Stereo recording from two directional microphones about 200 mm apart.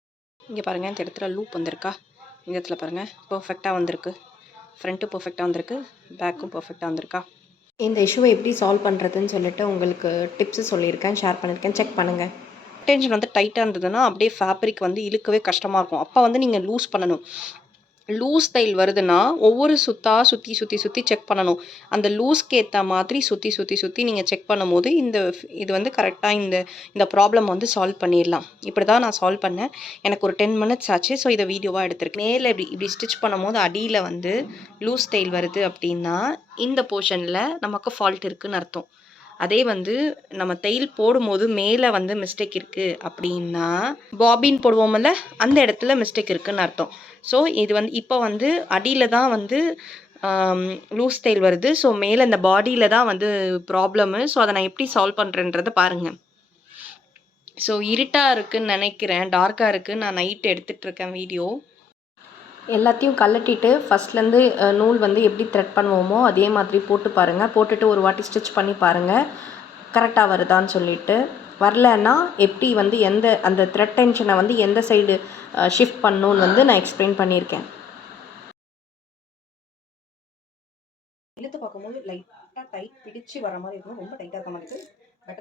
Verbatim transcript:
இங்கே பாருங்கள், இந்த இடத்துல லூப் வந்திருக்கா, இந்த இடத்துல பாருங்கள் பர்ஃபெக்டாக வந்திருக்கு. ஃப்ரண்ட்டும் பர்ஃபெக்டாக வந்திருக்கு, பேக்கும் பர்ஃபெக்டாக வந்திருக்கா. இந்த இஷ்யூவை எப்படி சால்வ் பண்ணுறதுன்னு சொல்லிட்டு உங்களுக்கு டிப்ஸு சொல்லியிருக்கேன், ஷேர் பண்ணியிருக்கேன், செக் பண்ணுங்கள். டென்ஷன் வந்து டைட்டாக இருந்ததுன்னா அப்படியே ஃபேப்ரிக் வந்து இழுக்கவே கஷ்டமாக இருக்கும். அப்போ வந்து நீங்கள் லூஸ் பண்ணணும். லூஸ் தையல் வருதுன்னா ஒவ்வொரு சுத்தாக சுற்றி சுற்றி சுற்றி செக் பண்ணணும். அந்த லூஸ்க்கு ஏற்ற மாதிரி சுற்றி சுற்றி சுற்றி நீங்கள் செக் பண்ணும் போது இந்த இது வந்து கரெக்டாக இந்த இந்த ப்ராப்ளம் வந்து சால்வ் பண்ணிடலாம். இப்படி தான் நான் சால்வ் பண்ணேன். எனக்கு ஒரு டென் மினிட்ஸ் ஆச்சு. ஸோ இதை வீடியோவாக எடுத்துருக்கேன். மேலே இப்படி இப்படி ஸ்டிச் பண்ணும் போது அடியில் வந்து லூஸ் தையல் வருது அப்படின்னா இந்த போர்ஷனில் நமக்கு ஃபால்ட் இருக்குதுன்னு அர்த்தம். அதே வந்து நம்ம தையல் போடும்போது மேலே வந்து மிஸ்டேக் இருக்குது அப்படின்னா பாபின் போடுவோம்ல, அந்த இடத்துல மிஸ்டேக் இருக்குதுன்னு அர்த்தம். ஸோ இது வந்து இப்போ வந்து அடியில் தான் வந்து லூஸ் தையல் வருது. ஸோ மேலே இந்த பாடியில் தான் வந்து ப்ராப்ளமு. ஸோ அதை நான் எப்படி சால்வ் பண்ணுறேன்றதை பாருங்கள். ஸோ இருட்டாக இருக்குதுன்னு நினைக்கிறேன், டார்க்காக இருக்குது. நான் நைட் எடுத்துகிட்ருக்கேன் வீடியோ. எல்லாத்தையும் கழட்டிட்டு ஃபஸ்ட்லேருந்து நூல் வந்து எப்படி த்ரெட் பண்ணுவோமோ அதே மாதிரி போட்டு பாருங்கள். போட்டுட்டு ஒரு வாட்டி ஸ்டிச் பண்ணி பாருங்கள் கரெக்டாக வருதான்னு சொல்லிட்டு. வரலன்னா எப்படி வந்து எந்த அந்த த்ரெட் டென்ஷனை வந்து எந்த சைடு ஷிஃப்ட் பண்ணணுன்னு வந்து நான் எக்ஸ்பிளைன் பண்ணியிருக்கேன். இழுத்து பார்க்கும்போது லைட்டாக டைட் பிடிச்சி வர மாதிரி இருக்கும், ரொம்ப டைட்டாக இருக்க மாதிரி இருக்குது.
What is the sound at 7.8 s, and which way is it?
A woman's voice, 15° left (ahead or behind).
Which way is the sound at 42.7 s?
5° right (ahead or behind).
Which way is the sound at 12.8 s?
Centre (ahead or behind).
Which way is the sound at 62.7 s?
10° left (ahead or behind).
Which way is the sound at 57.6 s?
5° right (ahead or behind).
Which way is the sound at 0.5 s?
5° right (ahead or behind).